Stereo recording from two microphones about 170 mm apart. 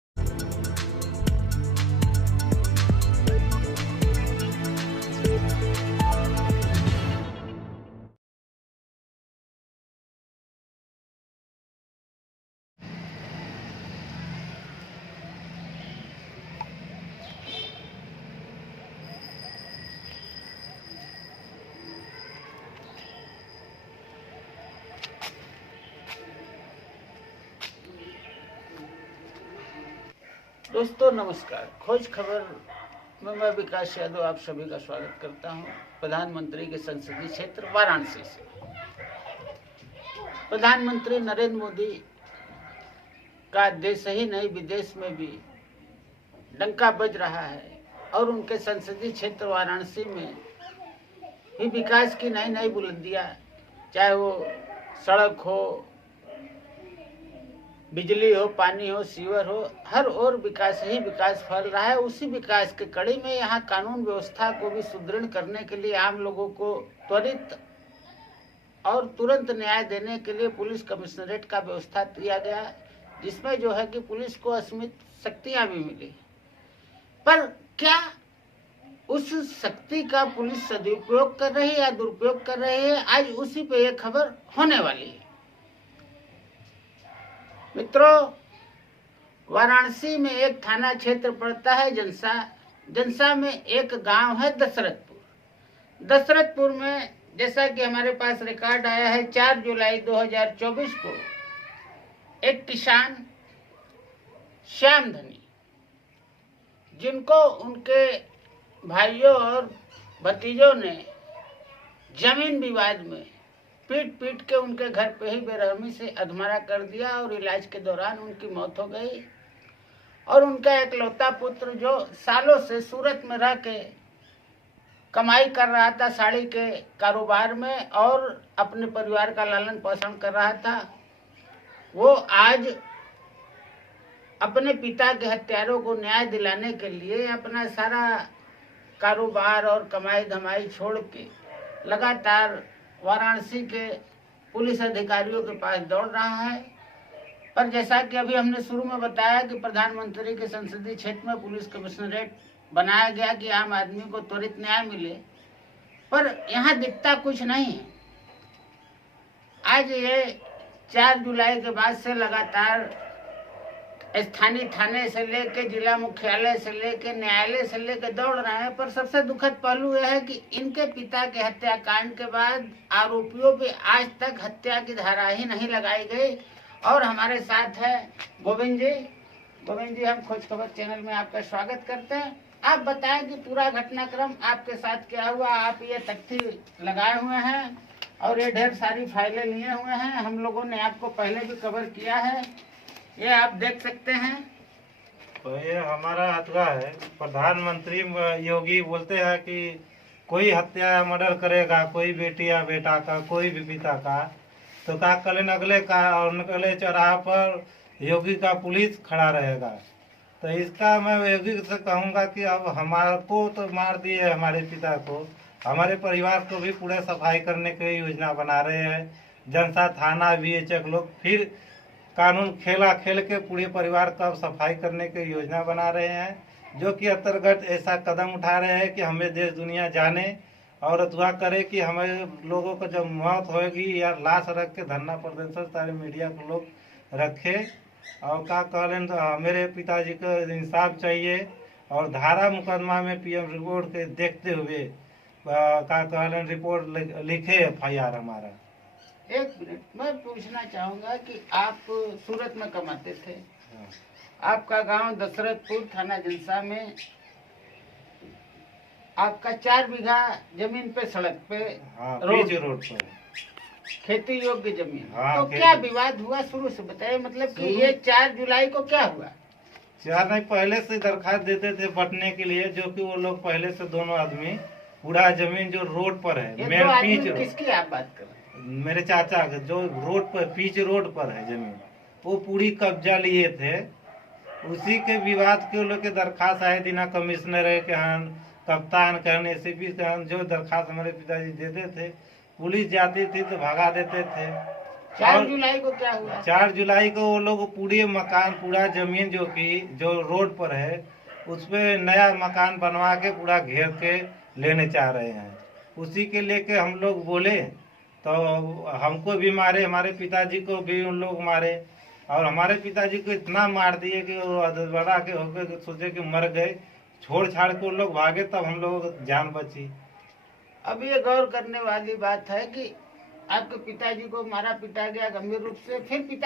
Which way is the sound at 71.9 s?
5° left (ahead or behind).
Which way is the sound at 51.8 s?
20° right (ahead or behind).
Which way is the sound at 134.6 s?
25° right (ahead or behind).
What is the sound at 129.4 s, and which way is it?
Speech, 25° right (ahead or behind).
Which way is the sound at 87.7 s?
25° right (ahead or behind).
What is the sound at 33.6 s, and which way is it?
A man's voice, 20° right (ahead or behind).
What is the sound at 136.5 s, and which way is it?
A man's voice, 5° left (ahead or behind).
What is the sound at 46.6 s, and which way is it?
A man's voice, 20° right (ahead or behind).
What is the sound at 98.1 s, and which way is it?
Speech, 20° right (ahead or behind).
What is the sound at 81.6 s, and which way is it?
Speech, 25° right (ahead or behind).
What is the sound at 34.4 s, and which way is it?
A man's voice, 5° left (ahead or behind).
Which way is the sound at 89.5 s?
5° left (ahead or behind).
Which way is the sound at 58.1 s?
20° right (ahead or behind).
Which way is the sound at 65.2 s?
5° left (ahead or behind).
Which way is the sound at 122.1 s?
15° right (ahead or behind).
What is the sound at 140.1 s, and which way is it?
A man's voice, 20° right (ahead or behind).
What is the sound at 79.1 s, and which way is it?
Speech, 20° right (ahead or behind).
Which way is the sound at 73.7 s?
25° right (ahead or behind).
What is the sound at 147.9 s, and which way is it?
A man's voice, centre (ahead or behind).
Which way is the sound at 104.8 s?
5° left (ahead or behind).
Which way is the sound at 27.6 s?
5° left (ahead or behind).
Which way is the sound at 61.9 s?
20° right (ahead or behind).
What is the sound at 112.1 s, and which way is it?
A woman's voice, 5° left (ahead or behind).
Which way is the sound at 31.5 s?
15° left (ahead or behind).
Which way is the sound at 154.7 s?
5° left (ahead or behind).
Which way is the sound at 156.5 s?
Centre (ahead or behind).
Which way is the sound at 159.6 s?
5° left (ahead or behind).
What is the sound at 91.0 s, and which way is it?
Speech, 10° left (ahead or behind).